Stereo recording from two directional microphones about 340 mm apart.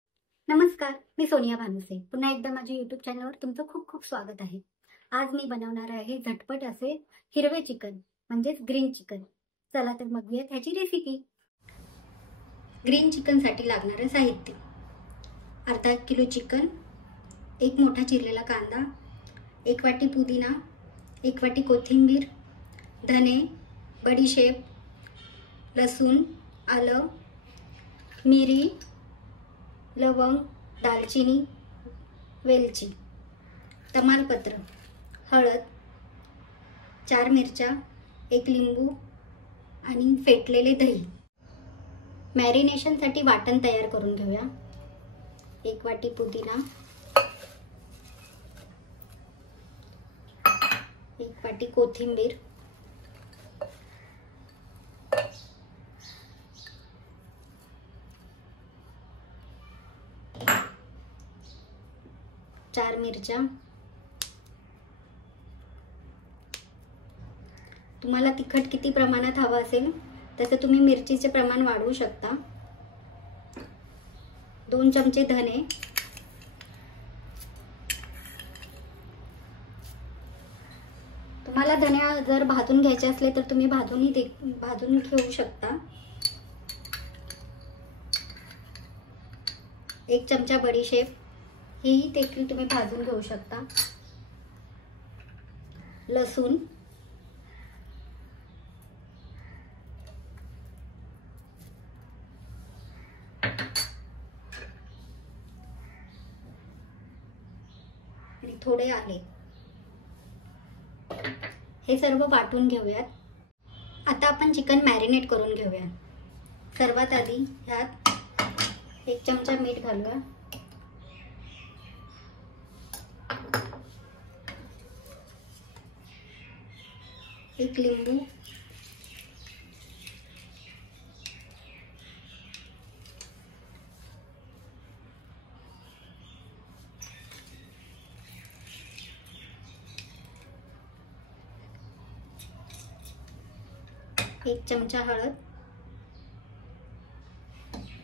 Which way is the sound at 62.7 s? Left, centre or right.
Centre.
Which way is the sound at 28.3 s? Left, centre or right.
Centre.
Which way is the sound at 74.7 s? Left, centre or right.
Centre.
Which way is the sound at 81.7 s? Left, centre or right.
Centre.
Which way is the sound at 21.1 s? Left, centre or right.
Left.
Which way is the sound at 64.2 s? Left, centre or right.
Centre.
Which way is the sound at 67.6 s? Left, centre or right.
Centre.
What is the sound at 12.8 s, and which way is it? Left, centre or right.
A woman's voice, left.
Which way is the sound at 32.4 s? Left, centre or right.
Centre.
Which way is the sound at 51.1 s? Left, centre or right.
Centre.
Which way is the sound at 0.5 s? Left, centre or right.
Centre.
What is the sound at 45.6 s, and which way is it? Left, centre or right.
A woman's voice, centre.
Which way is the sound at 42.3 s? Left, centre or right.
Centre.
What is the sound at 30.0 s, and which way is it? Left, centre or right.
A woman's voice, centre.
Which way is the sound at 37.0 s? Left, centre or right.
Left.